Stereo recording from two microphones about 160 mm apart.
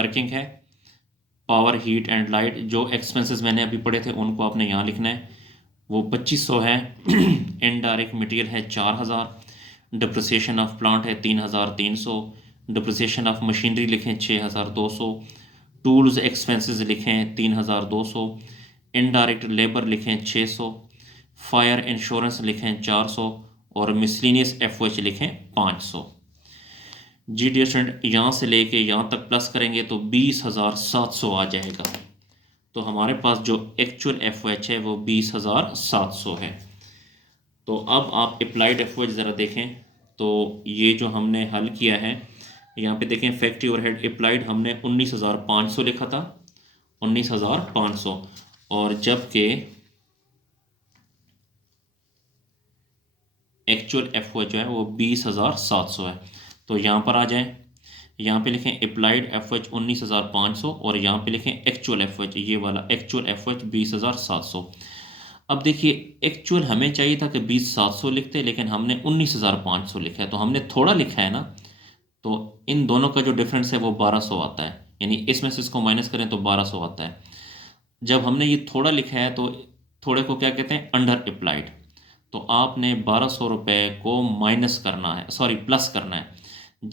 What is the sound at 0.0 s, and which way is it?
Speech, 40° right (ahead or behind).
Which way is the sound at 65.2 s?
35° right (ahead or behind).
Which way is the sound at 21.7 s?
40° right (ahead or behind).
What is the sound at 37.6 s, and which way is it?
Speech, 45° right (ahead or behind).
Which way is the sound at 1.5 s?
40° right (ahead or behind).